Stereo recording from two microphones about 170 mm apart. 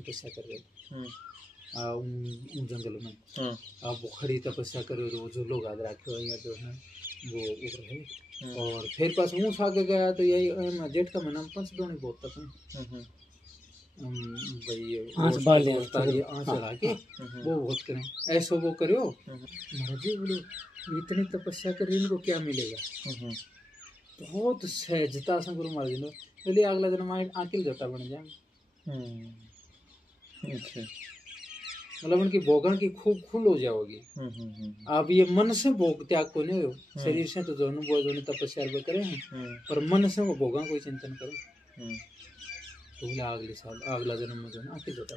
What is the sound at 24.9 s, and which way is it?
Speech, 20° right (ahead or behind).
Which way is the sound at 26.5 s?
30° left (ahead or behind).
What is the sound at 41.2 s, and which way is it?
Squawk, centre (ahead or behind).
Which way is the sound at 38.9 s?
15° right (ahead or behind).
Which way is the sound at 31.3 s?
5° right (ahead or behind).